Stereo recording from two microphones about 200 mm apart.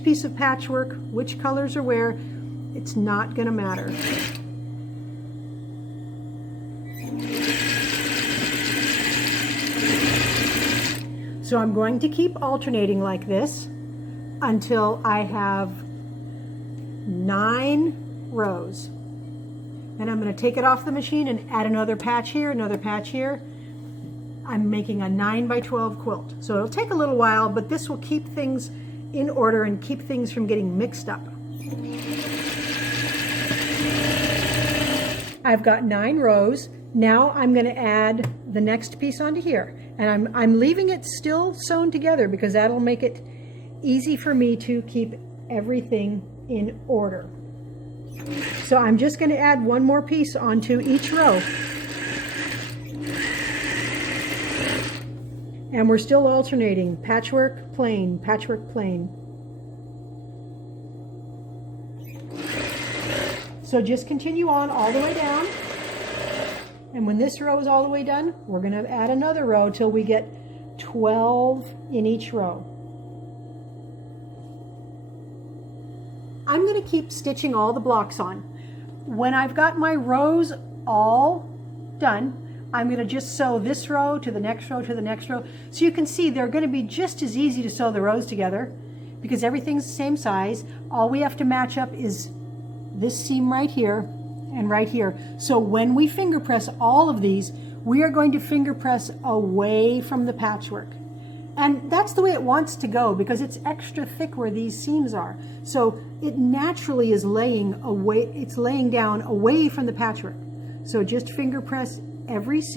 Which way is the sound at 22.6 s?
10° left (ahead or behind).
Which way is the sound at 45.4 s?
40° right (ahead or behind).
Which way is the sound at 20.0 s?
15° left (ahead or behind).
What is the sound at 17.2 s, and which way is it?
A woman's voice, 15° left (ahead or behind).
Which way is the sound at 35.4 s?
50° right (ahead or behind).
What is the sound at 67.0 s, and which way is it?
A woman's voice, 45° right (ahead or behind).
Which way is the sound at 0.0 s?
15° left (ahead or behind).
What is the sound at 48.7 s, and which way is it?
A woman's voice, 45° right (ahead or behind).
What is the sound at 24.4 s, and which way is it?
A woman's voice, 10° left (ahead or behind).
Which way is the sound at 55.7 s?
45° right (ahead or behind).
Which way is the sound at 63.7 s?
35° right (ahead or behind).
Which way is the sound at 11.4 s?
5° left (ahead or behind).